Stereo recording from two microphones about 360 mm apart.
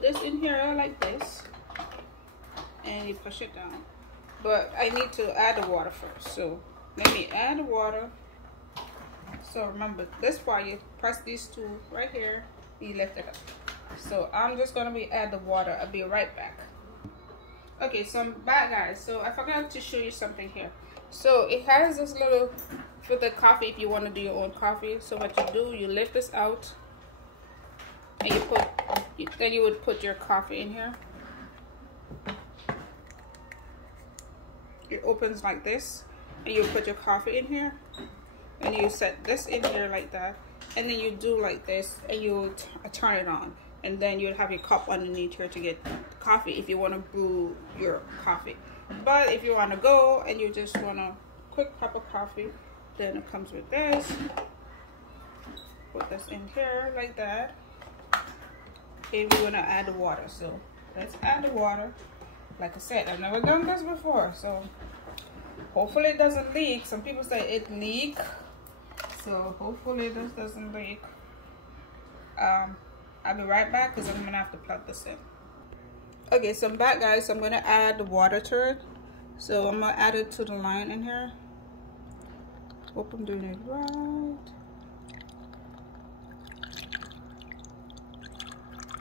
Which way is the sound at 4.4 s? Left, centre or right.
Left.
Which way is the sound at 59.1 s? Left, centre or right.
Left.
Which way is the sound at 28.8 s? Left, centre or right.
Centre.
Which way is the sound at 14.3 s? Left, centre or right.
Centre.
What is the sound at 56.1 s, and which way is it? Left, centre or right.
Speech, left.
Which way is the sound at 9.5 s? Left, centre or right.
Centre.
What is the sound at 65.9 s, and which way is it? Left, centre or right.
Speech, left.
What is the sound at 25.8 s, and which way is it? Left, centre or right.
A woman's voice, centre.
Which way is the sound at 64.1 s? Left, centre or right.
Left.